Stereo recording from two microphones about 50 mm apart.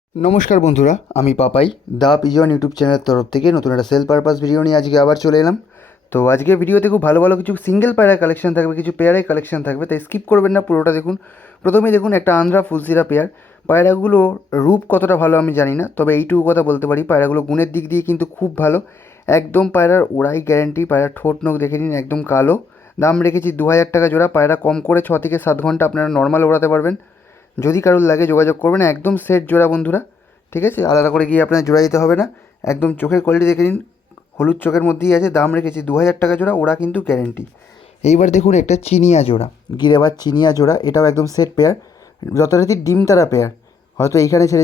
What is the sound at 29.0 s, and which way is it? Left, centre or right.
Speech, left.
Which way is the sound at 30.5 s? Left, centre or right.
Left.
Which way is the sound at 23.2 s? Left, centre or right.
Left.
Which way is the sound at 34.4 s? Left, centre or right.
Left.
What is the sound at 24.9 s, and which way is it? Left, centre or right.
Speech, left.